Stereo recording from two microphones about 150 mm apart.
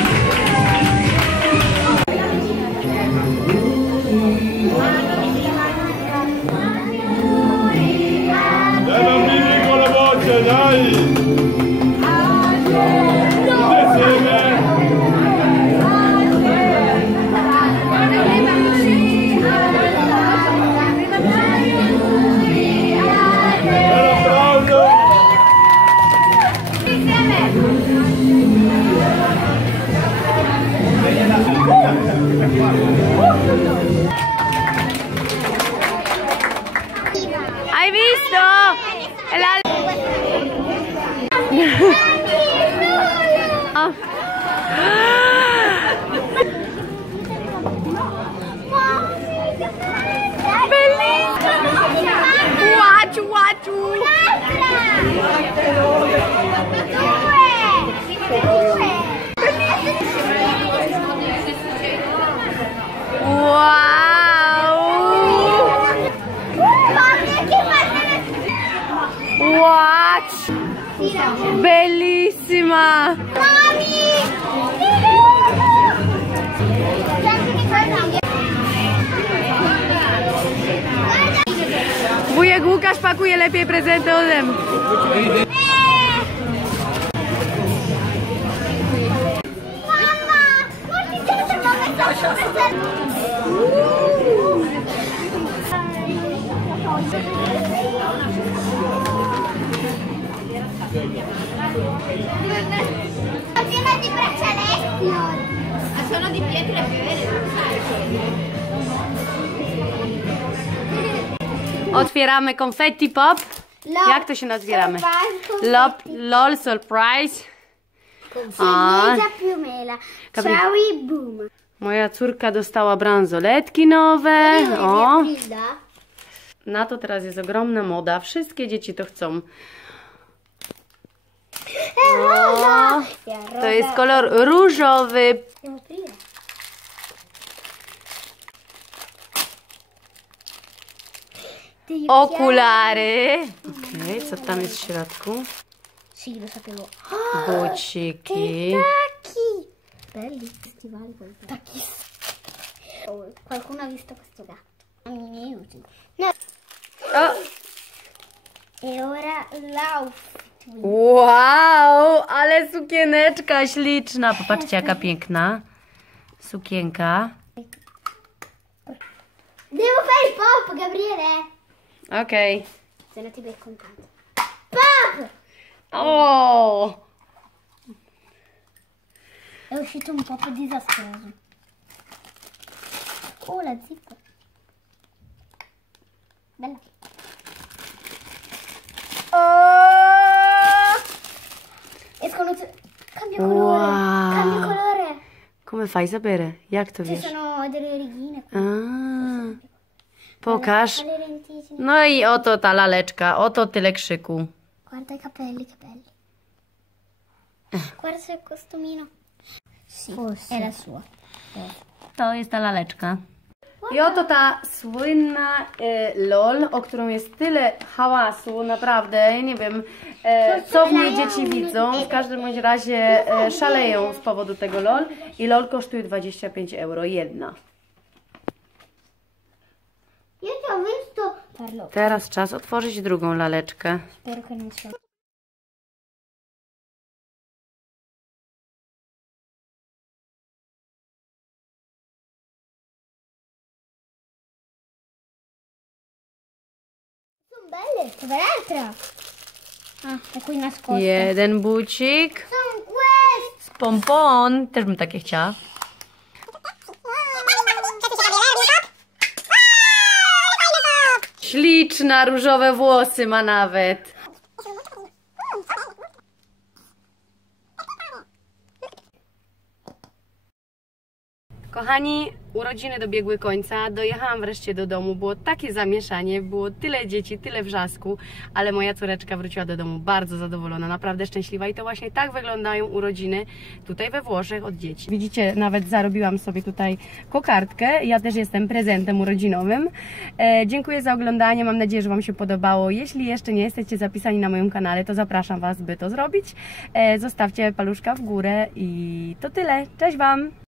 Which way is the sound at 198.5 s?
5° right (ahead or behind).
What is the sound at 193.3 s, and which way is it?
Child singing, centre (ahead or behind).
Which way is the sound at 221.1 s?
15° left (ahead or behind).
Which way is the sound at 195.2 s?
5° right (ahead or behind).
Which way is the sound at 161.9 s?
Centre (ahead or behind).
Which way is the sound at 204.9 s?
20° right (ahead or behind).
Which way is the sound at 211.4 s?
10° left (ahead or behind).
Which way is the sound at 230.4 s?
20° right (ahead or behind).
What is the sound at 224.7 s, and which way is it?
Speech, centre (ahead or behind).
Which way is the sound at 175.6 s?
5° right (ahead or behind).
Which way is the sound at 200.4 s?
Centre (ahead or behind).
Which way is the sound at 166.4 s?
Centre (ahead or behind).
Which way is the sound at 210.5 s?
55° right (ahead or behind).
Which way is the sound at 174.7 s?
20° right (ahead or behind).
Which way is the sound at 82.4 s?
5° right (ahead or behind).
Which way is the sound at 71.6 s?
10° right (ahead or behind).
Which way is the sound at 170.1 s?
25° right (ahead or behind).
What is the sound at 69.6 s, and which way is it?
Child singing, 10° right (ahead or behind).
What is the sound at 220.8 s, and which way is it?
Speech, 15° right (ahead or behind).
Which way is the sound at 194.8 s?
20° right (ahead or behind).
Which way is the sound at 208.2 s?
40° right (ahead or behind).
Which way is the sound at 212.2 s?
10° left (ahead or behind).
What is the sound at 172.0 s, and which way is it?
A woman's voice, centre (ahead or behind).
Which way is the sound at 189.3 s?
10° right (ahead or behind).